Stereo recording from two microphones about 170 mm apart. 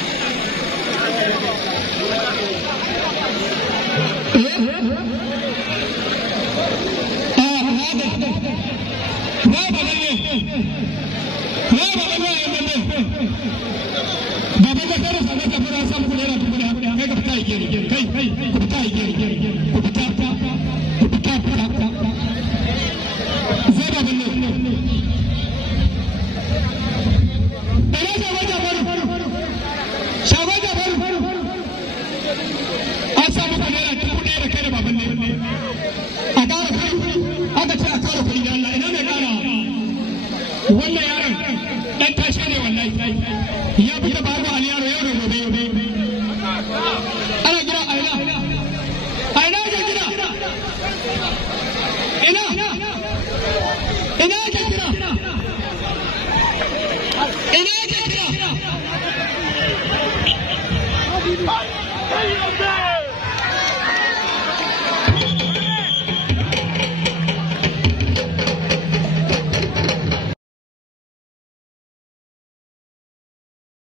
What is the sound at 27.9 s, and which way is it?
Guitar, 25° right (ahead or behind).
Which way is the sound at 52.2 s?
25° right (ahead or behind).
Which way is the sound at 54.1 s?
25° right (ahead or behind).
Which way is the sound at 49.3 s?
30° right (ahead or behind).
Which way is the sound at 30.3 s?
25° right (ahead or behind).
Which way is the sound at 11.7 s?
35° right (ahead or behind).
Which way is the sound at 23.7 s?
30° right (ahead or behind).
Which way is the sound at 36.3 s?
25° right (ahead or behind).